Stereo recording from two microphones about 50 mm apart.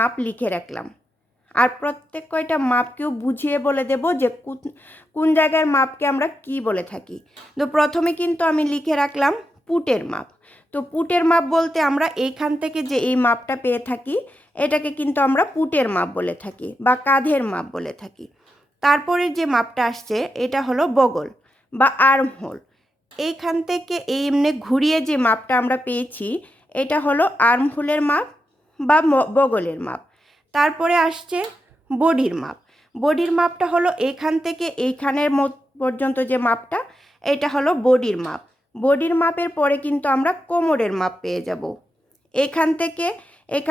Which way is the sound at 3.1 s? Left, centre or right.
Left.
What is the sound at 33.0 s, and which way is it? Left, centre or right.
Speech, centre.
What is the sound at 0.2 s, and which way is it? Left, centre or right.
Speech, left.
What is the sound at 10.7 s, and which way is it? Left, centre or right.
Speech, left.